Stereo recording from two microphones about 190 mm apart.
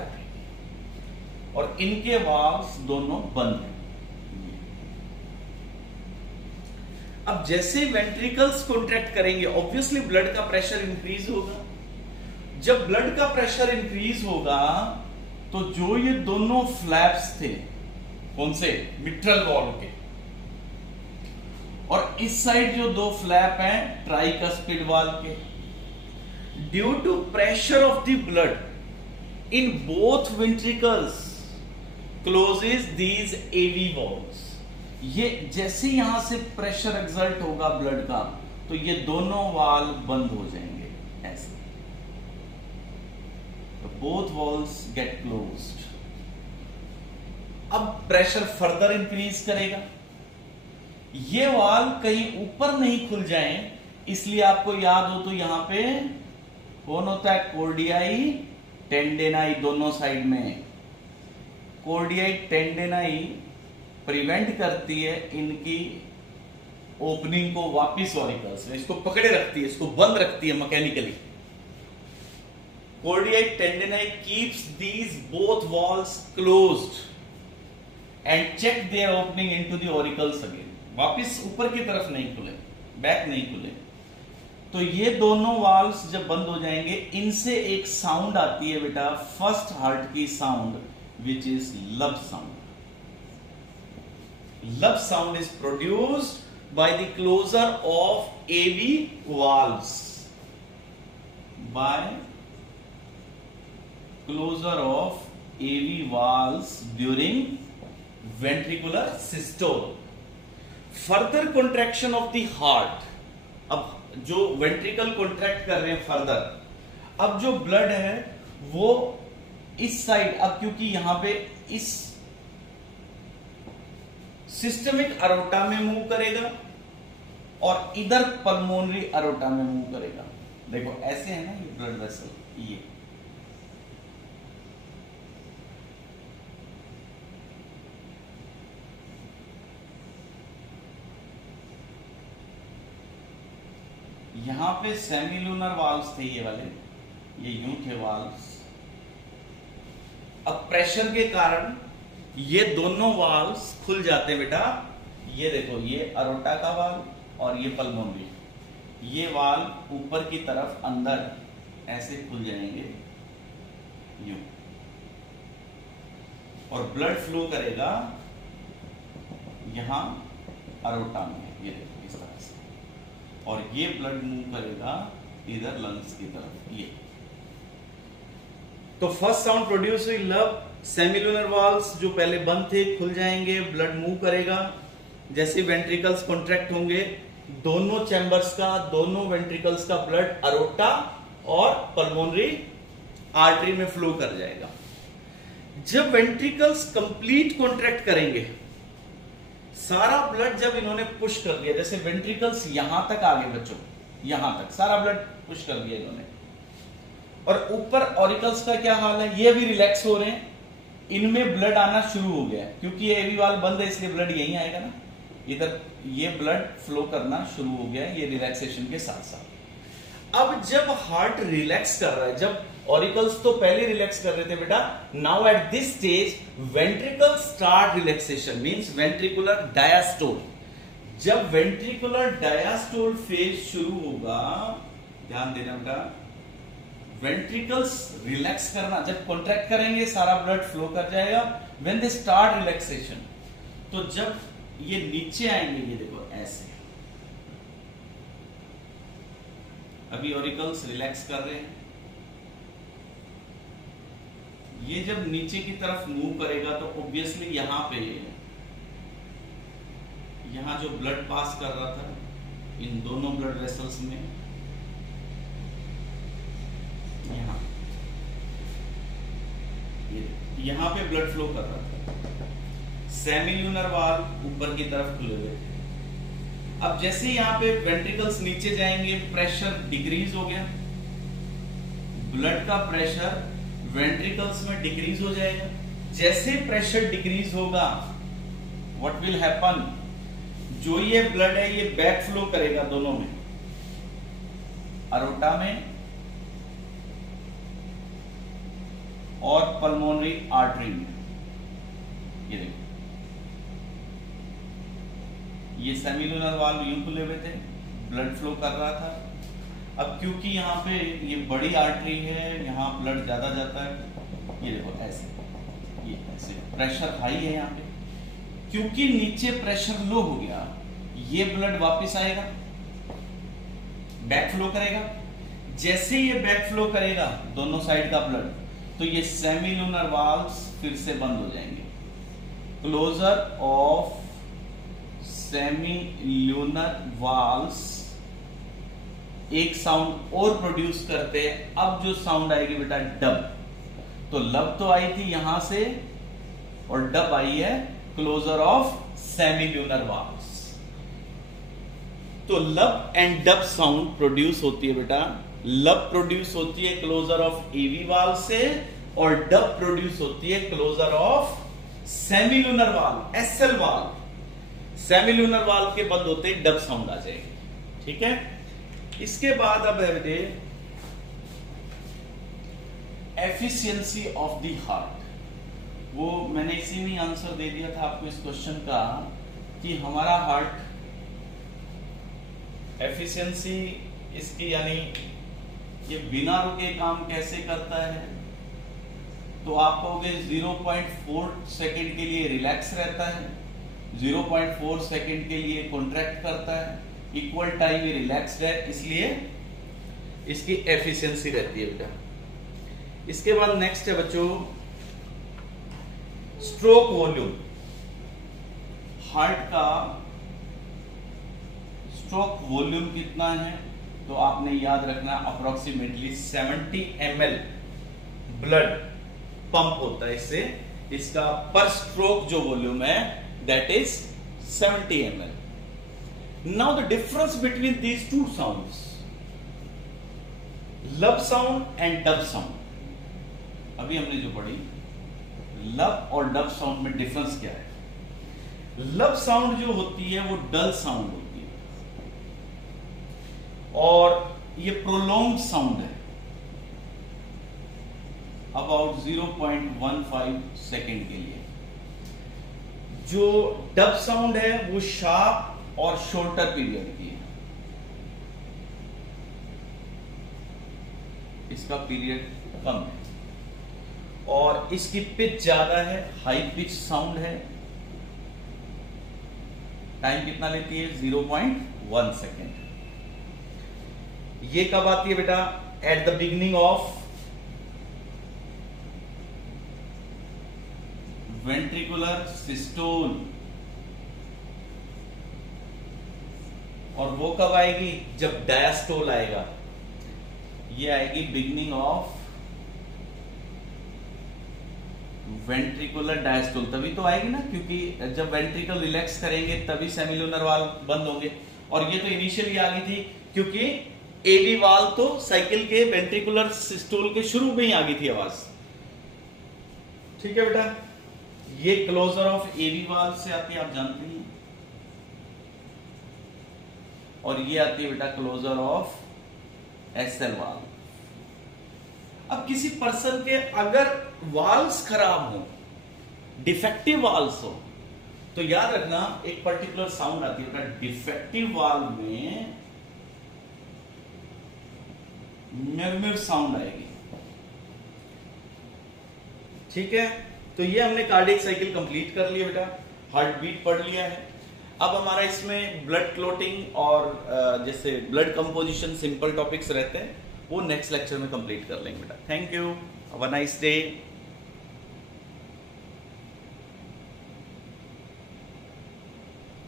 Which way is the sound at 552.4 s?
10° right (ahead or behind).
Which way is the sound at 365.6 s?
40° right (ahead or behind).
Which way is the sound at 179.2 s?
50° right (ahead or behind).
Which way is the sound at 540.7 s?
55° right (ahead or behind).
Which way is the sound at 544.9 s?
20° right (ahead or behind).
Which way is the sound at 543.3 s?
45° right (ahead or behind).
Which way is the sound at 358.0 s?
50° right (ahead or behind).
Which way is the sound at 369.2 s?
55° right (ahead or behind).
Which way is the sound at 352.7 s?
40° right (ahead or behind).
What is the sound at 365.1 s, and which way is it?
A man's voice, 60° right (ahead or behind).